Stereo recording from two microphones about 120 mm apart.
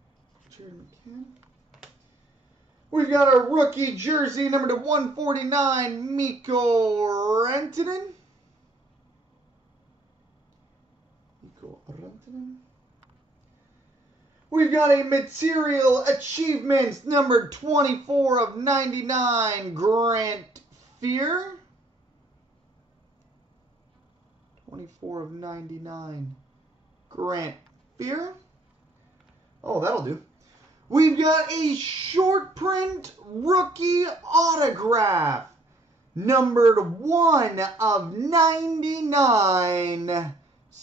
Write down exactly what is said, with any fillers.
Jerry McCann. We've got our rookie jersey, number to one forty-nine, Mikko Rantanen. Mikko Rantanen. We've got a Material Achievements, number twenty-four of ninety-nine, Grant Fuhr. twenty-four of ninety-nine, Grant Fuhr. Oh, that'll do. We've got a short print rookie autograph, numbered one of ninety-nine,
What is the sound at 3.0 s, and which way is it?
Speech, 20° right (ahead or behind).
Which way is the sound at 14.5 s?
20° right (ahead or behind).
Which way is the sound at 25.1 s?
30° right (ahead or behind).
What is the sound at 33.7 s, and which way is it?
A man's voice, 30° right (ahead or behind).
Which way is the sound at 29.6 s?
20° right (ahead or behind).